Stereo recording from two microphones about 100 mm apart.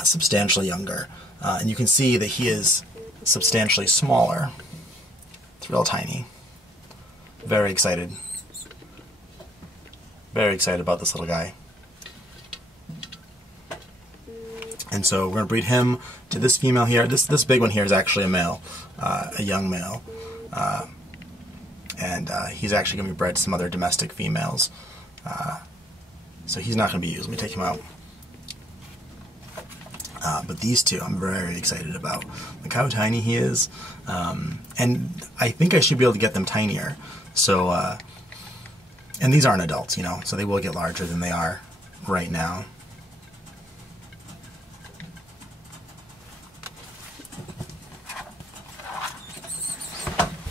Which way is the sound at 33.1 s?
10° left (ahead or behind).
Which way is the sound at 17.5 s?
25° right (ahead or behind).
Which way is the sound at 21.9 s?
25° right (ahead or behind).